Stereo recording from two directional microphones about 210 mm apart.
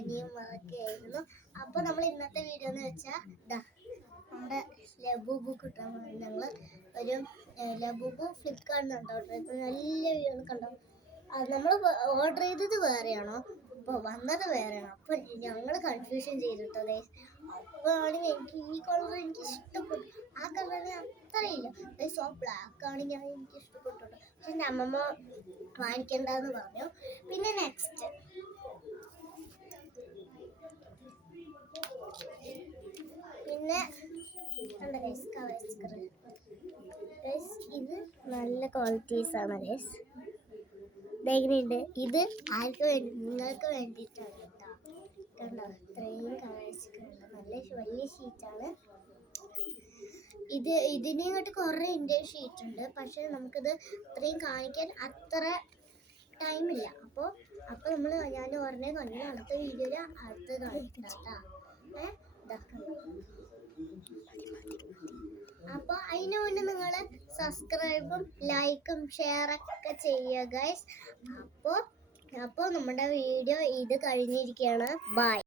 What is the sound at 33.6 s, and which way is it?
A woman's voice, 10° left (ahead or behind).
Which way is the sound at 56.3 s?
15° left (ahead or behind).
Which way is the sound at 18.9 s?
15° left (ahead or behind).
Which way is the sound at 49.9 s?
15° left (ahead or behind).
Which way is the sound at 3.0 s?
10° left (ahead or behind).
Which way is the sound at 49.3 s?
15° left (ahead or behind).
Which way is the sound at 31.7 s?
20° right (ahead or behind).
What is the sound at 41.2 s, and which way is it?
A child's voice, 10° left (ahead or behind).